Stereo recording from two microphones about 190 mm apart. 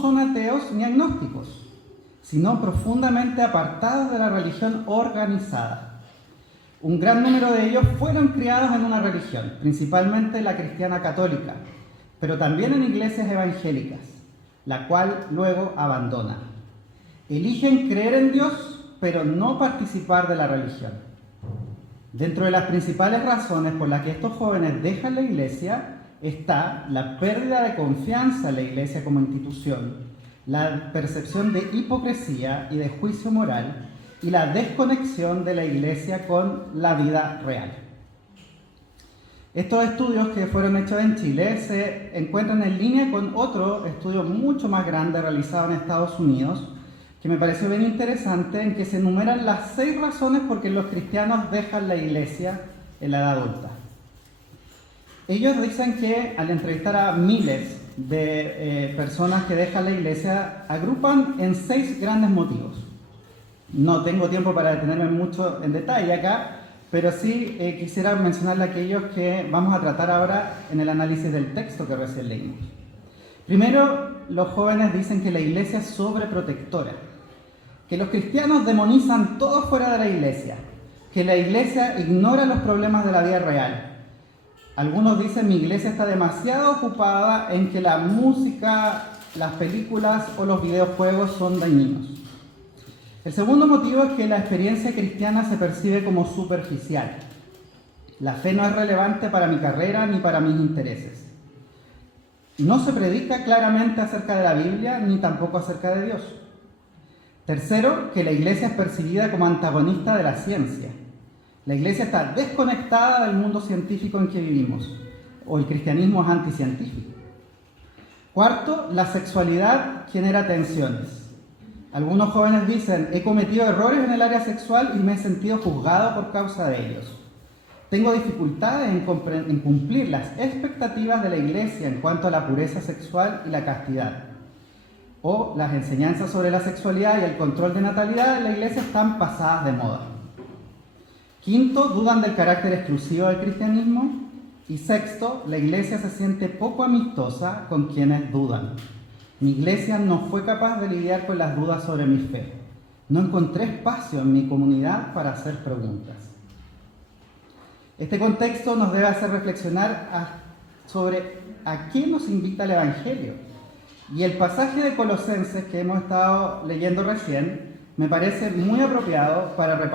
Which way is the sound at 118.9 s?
30° right (ahead or behind).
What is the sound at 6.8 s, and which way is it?
A woman's voice, 35° right (ahead or behind).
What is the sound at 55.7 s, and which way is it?
Speech, 25° right (ahead or behind).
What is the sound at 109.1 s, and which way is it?
A man's voice, 25° right (ahead or behind).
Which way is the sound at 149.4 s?
25° right (ahead or behind).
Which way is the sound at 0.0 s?
25° right (ahead or behind).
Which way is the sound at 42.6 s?
25° right (ahead or behind).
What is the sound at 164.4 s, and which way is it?
Speech, 25° right (ahead or behind).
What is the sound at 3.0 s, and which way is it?
Speech, 25° right (ahead or behind).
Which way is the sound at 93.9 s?
30° right (ahead or behind).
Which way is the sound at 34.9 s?
30° right (ahead or behind).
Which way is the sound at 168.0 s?
25° right (ahead or behind).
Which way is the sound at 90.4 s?
50° right (ahead or behind).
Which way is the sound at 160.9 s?
25° right (ahead or behind).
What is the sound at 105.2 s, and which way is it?
Speech, 40° right (ahead or behind).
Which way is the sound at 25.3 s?
30° right (ahead or behind).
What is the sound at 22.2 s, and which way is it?
Speech, 25° right (ahead or behind).